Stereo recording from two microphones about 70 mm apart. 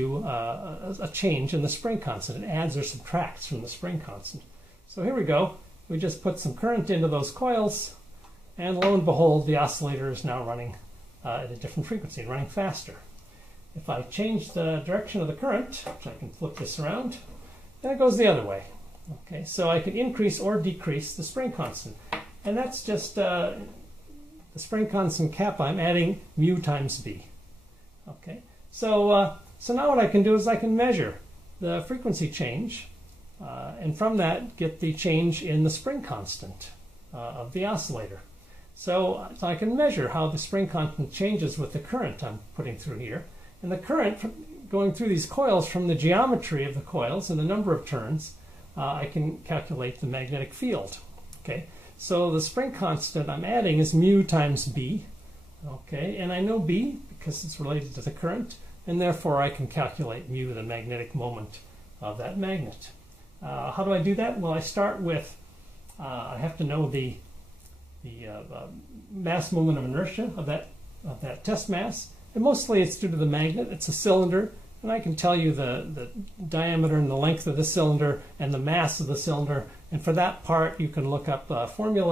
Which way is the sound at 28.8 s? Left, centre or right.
Right.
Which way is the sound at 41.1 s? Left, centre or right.
Right.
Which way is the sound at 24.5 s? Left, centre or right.
Right.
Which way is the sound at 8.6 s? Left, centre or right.
Right.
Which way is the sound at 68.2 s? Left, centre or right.
Right.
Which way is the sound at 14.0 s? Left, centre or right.
Right.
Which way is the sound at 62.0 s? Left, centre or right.
Right.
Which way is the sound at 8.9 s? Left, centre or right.
Right.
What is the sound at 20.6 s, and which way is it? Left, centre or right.
Speech, right.